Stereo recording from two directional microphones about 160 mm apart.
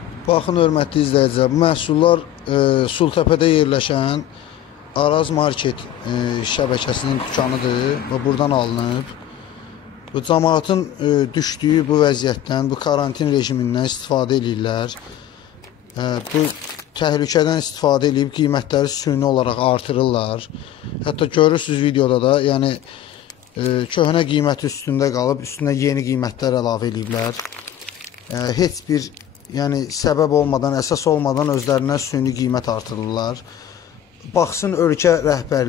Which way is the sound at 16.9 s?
25° left (ahead or behind).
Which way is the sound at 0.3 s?
35° left (ahead or behind).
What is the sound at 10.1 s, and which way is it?
Speech, 30° left (ahead or behind).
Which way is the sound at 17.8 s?
25° left (ahead or behind).